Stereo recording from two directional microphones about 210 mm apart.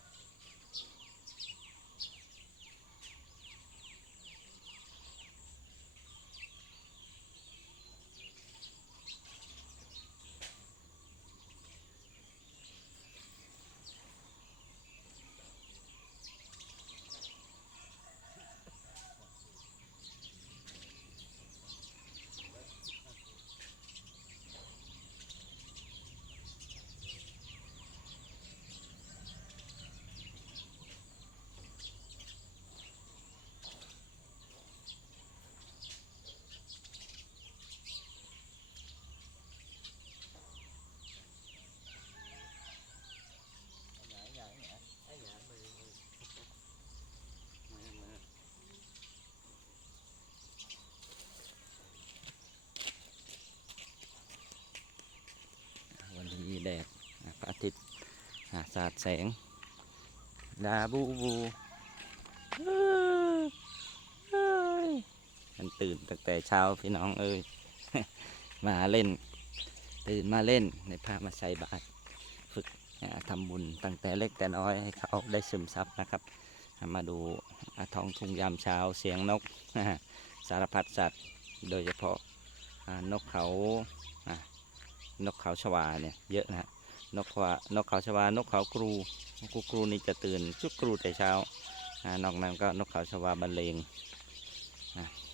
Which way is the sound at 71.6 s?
30° right (ahead or behind).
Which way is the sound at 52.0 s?
25° right (ahead or behind).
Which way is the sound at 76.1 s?
30° right (ahead or behind).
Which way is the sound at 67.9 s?
30° right (ahead or behind).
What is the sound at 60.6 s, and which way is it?
Speech, 15° right (ahead or behind).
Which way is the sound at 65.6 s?
25° right (ahead or behind).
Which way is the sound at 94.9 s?
30° right (ahead or behind).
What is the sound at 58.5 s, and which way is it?
Cricket, 30° right (ahead or behind).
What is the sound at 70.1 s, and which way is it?
Speech, 35° right (ahead or behind).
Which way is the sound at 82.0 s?
50° right (ahead or behind).